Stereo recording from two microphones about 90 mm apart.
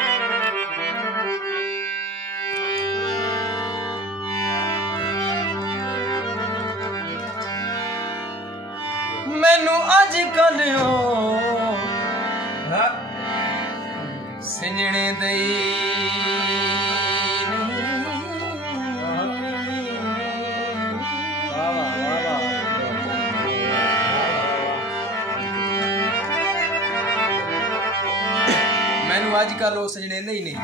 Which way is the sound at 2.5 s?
40° left (ahead or behind).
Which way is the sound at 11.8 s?
50° left (ahead or behind).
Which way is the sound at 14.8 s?
15° right (ahead or behind).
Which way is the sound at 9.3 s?
25° right (ahead or behind).